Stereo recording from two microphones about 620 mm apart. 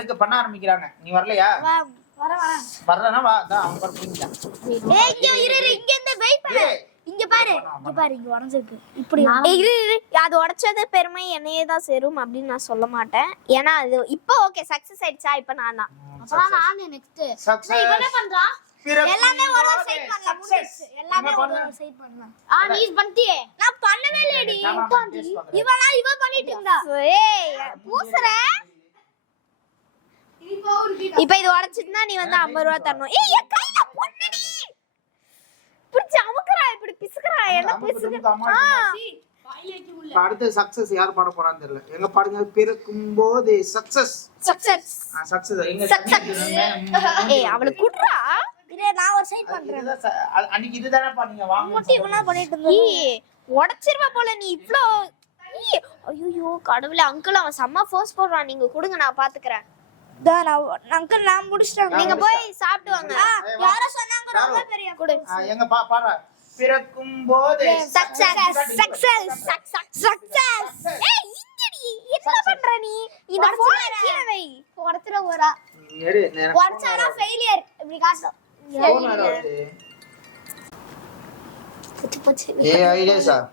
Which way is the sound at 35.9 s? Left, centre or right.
Left.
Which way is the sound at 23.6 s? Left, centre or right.
Right.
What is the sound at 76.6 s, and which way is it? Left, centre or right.
A woman's voice, right.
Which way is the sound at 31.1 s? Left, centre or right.
Left.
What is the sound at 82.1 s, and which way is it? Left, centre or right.
Speech, right.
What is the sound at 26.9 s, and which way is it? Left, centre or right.
A child's voice, left.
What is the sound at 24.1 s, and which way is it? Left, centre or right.
A woman's voice, right.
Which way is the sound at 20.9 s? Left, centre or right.
Right.